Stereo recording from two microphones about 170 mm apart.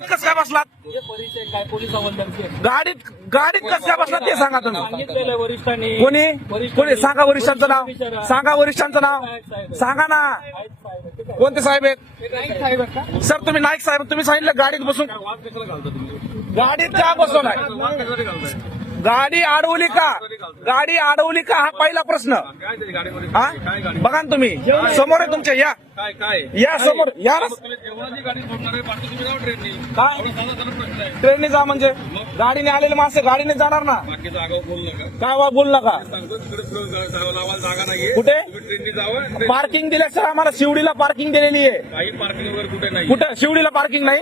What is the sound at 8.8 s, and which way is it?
A man's voice, 25° left (ahead or behind).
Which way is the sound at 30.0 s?
35° left (ahead or behind).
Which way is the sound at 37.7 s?
15° left (ahead or behind).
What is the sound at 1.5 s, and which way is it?
Speech, 40° left (ahead or behind).